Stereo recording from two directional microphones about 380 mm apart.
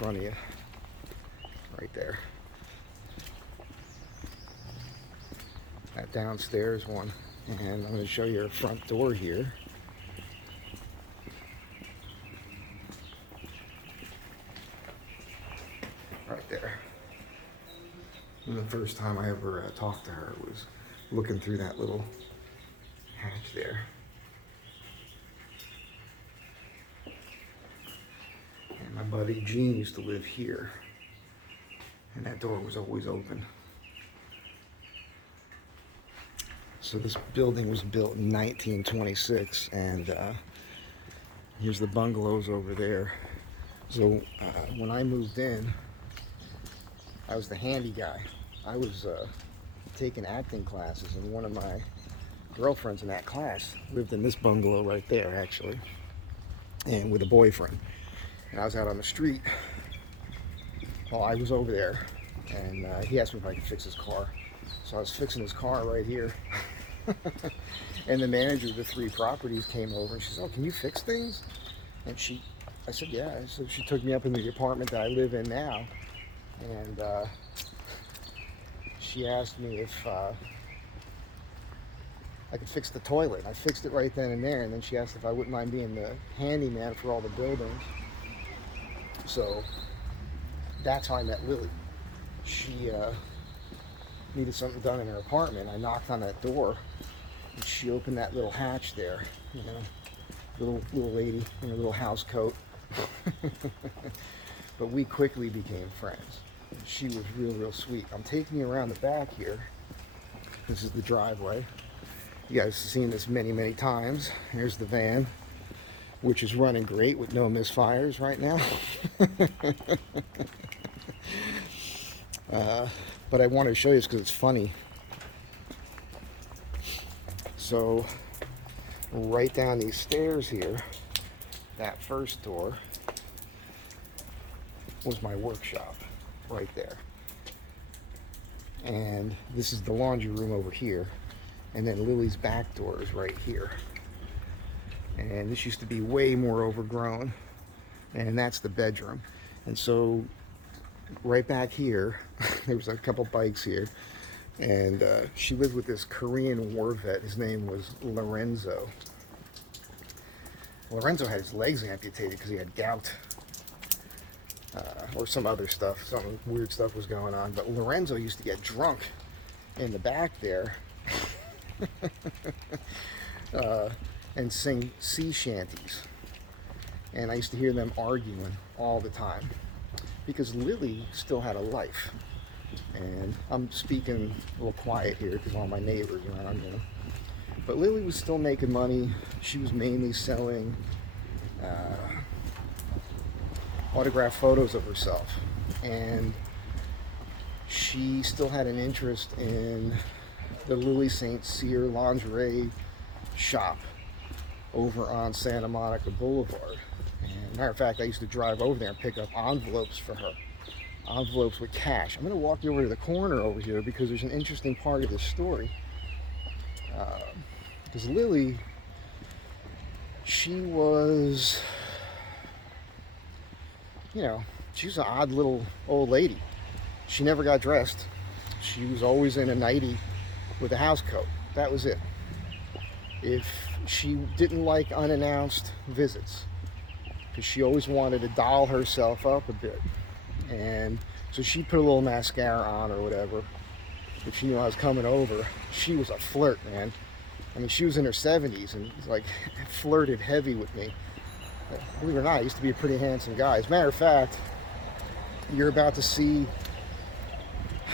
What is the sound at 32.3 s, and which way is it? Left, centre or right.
Speech, centre.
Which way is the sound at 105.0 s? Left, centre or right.
Centre.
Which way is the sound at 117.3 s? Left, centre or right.
Centre.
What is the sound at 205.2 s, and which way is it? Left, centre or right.
Speech, centre.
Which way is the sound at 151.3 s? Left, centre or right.
Centre.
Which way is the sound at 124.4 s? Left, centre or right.
Centre.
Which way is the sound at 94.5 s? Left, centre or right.
Centre.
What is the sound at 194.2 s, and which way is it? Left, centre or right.
Speech, centre.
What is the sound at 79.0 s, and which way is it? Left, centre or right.
Speech, centre.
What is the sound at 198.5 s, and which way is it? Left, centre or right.
Speech, centre.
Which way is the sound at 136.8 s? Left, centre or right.
Centre.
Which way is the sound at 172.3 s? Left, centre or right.
Centre.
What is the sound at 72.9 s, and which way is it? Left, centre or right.
Speech, centre.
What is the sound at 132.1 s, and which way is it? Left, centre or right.
Speech, centre.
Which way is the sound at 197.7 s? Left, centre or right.
Centre.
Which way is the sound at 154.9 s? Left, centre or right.
Left.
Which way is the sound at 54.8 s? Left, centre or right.
Centre.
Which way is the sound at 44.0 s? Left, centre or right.
Left.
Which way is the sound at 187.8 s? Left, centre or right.
Centre.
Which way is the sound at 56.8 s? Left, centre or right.
Centre.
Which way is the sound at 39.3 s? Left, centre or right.
Left.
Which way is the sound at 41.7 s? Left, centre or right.
Centre.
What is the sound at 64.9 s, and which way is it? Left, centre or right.
Speech, centre.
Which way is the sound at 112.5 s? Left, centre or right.
Centre.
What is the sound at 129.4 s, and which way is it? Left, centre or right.
Speech, centre.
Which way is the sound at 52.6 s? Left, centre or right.
Centre.